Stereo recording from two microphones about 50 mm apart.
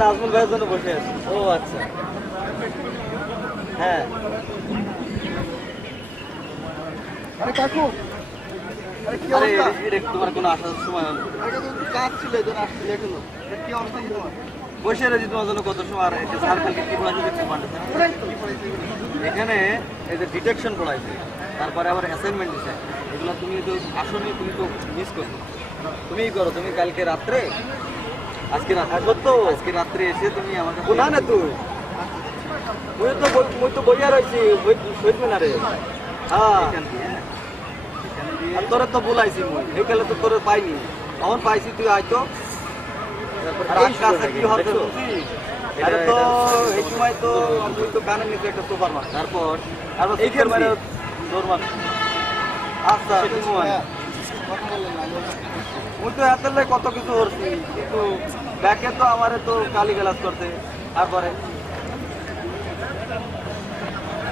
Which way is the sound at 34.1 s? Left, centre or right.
Right.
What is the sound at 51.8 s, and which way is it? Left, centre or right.
Vehicle, left.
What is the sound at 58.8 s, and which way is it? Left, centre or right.
Speech, right.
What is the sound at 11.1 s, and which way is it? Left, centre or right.
Speech, centre.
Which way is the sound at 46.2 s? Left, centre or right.
Right.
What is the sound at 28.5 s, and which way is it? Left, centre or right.
Speech, centre.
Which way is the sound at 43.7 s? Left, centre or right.
Centre.